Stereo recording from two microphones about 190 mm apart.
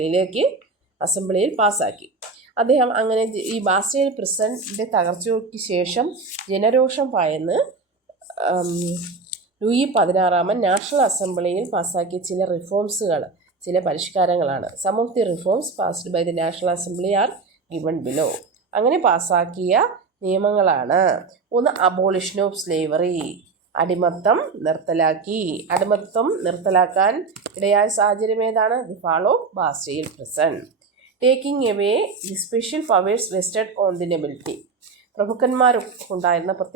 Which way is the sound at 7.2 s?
35° right (ahead or behind).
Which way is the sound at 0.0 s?
30° right (ahead or behind).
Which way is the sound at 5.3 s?
40° right (ahead or behind).